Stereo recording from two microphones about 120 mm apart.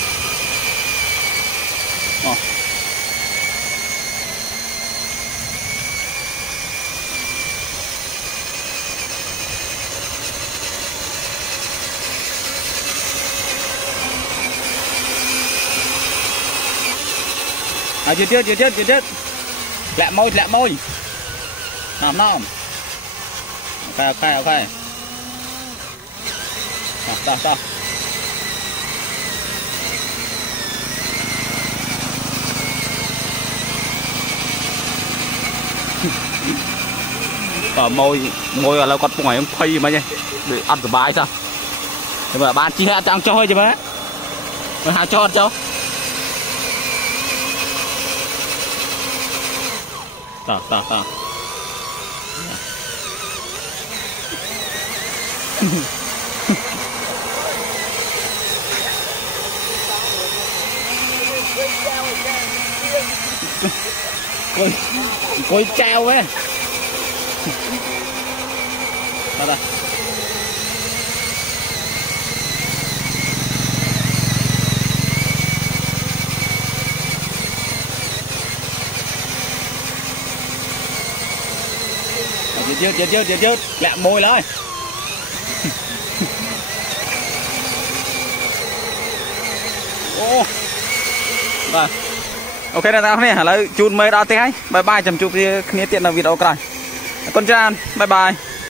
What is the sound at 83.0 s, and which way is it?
Speech, 90° left.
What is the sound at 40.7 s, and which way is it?
Speech, 35° left (ahead or behind).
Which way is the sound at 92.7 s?
5° left (ahead or behind).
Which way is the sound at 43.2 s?
75° left (ahead or behind).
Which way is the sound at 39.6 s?
5° left (ahead or behind).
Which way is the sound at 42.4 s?
35° left (ahead or behind).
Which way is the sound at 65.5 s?
75° left (ahead or behind).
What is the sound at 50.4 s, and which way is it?
Speech, 90° left.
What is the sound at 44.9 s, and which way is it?
Speech, 60° left (ahead or behind).